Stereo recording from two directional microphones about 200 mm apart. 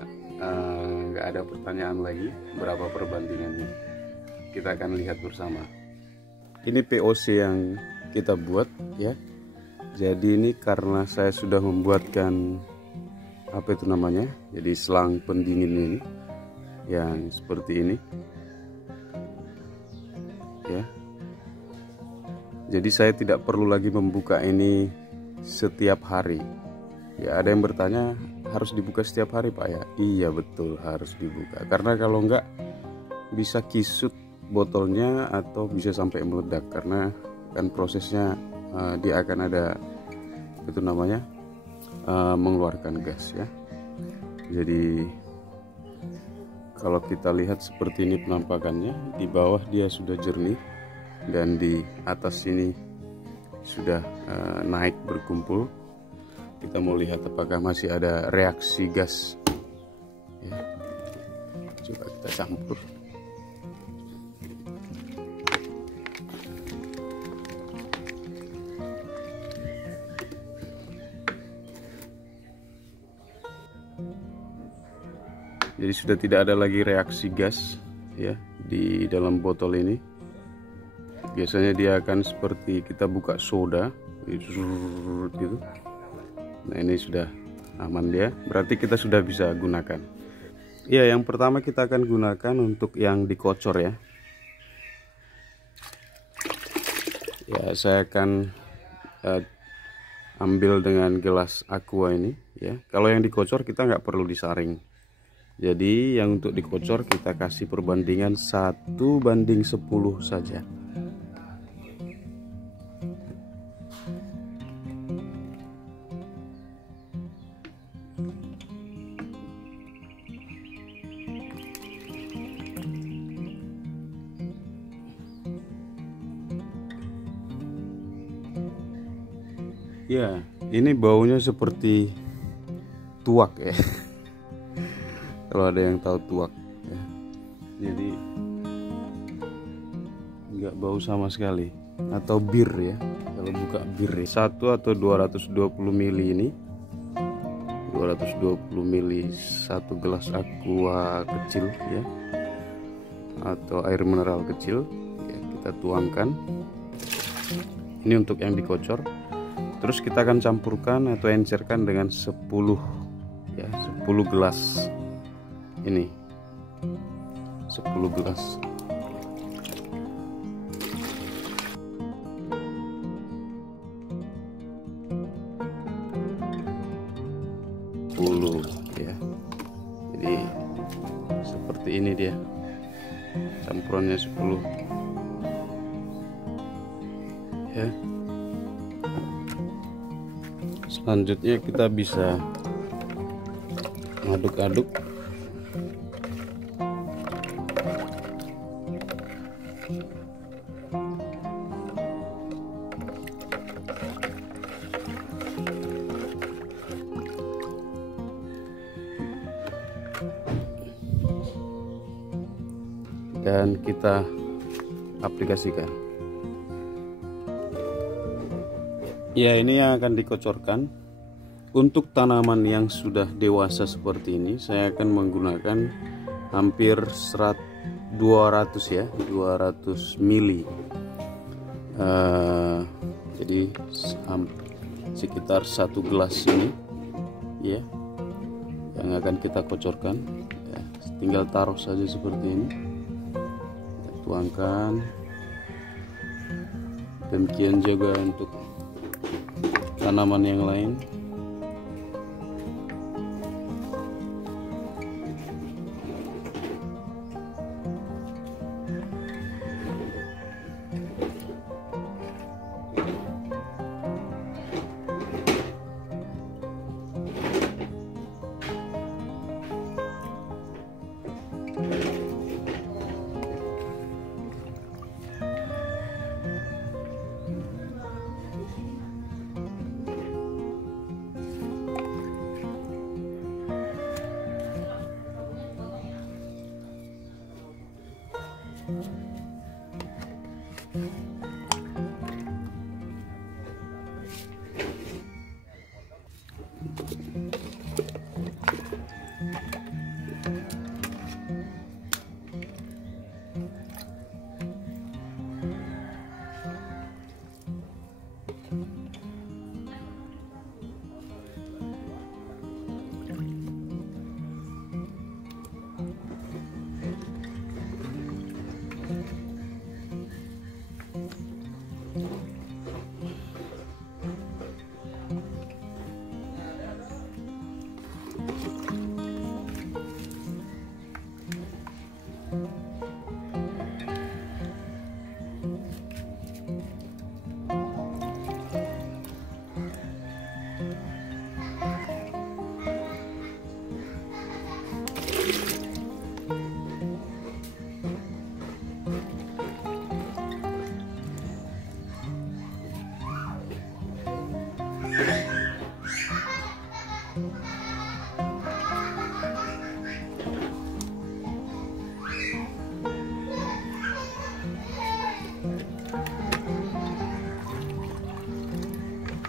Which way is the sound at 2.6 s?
10° left (ahead or behind).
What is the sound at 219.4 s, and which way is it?
Speech, 25° left (ahead or behind).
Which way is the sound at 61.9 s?
20° left (ahead or behind).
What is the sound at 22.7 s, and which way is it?
Speech, 15° left (ahead or behind).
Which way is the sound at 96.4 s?
10° left (ahead or behind).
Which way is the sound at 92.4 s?
15° left (ahead or behind).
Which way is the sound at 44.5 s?
15° left (ahead or behind).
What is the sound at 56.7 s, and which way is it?
Speech, 35° left (ahead or behind).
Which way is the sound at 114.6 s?
Centre (ahead or behind).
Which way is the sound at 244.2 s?
20° left (ahead or behind).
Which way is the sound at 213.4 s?
15° right (ahead or behind).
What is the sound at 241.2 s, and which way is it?
Speech, 25° left (ahead or behind).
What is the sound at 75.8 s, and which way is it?
Speech, 10° left (ahead or behind).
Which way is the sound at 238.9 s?
20° left (ahead or behind).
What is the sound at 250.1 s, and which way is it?
Speech, 25° left (ahead or behind).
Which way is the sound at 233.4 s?
25° left (ahead or behind).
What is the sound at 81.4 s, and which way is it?
Speech, 5° left (ahead or behind).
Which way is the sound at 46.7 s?
15° left (ahead or behind).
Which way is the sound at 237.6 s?
25° left (ahead or behind).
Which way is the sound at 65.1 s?
Centre (ahead or behind).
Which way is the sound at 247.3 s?
20° left (ahead or behind).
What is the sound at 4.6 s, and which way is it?
Speech, 10° left (ahead or behind).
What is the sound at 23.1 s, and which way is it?
Speech, 15° left (ahead or behind).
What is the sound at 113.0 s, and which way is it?
Music, centre (ahead or behind).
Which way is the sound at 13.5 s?
15° left (ahead or behind).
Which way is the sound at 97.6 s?
25° left (ahead or behind).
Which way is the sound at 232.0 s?
20° left (ahead or behind).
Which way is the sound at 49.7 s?
25° left (ahead or behind).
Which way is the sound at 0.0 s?
10° left (ahead or behind).